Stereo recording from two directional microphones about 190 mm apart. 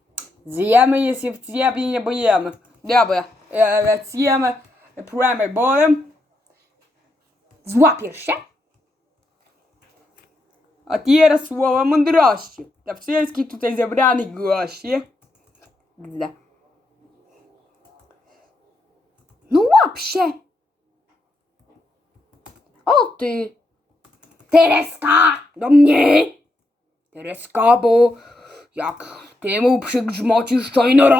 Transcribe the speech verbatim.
Zjemy, jeśli w zjemy nie bojemy. Dobra, e, zjemy Premier Ballem. Złapiesz się? A teraz słowa mądrości dla wszystkich tutaj zebranych gości. No łap się! O ty! Tereska! Do mnie! Tereska, bo jak ty mu przygrzmocisz czojno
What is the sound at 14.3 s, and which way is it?
Speech, 55° right (ahead or behind).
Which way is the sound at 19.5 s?
Centre (ahead or behind).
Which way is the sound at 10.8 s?
5° right (ahead or behind).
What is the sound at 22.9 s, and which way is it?
Speech, 50° right (ahead or behind).